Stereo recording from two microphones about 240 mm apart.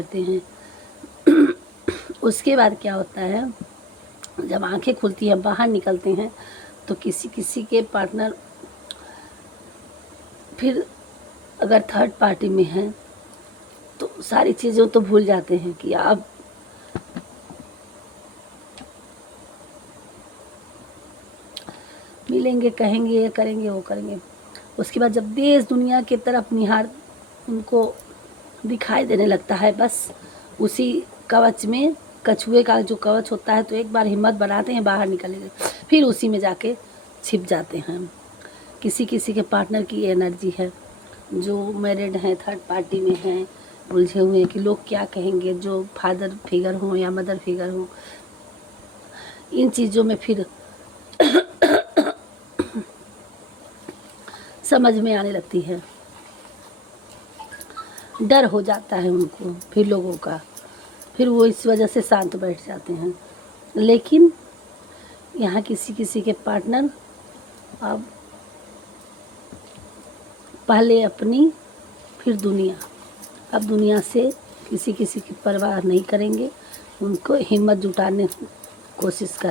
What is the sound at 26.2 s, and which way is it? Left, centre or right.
Speech, right.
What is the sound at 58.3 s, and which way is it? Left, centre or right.
Speech, right.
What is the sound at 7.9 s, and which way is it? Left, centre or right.
A woman's voice, right.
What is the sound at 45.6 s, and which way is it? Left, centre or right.
Speech, right.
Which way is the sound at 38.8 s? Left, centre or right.
Right.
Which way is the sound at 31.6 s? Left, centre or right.
Right.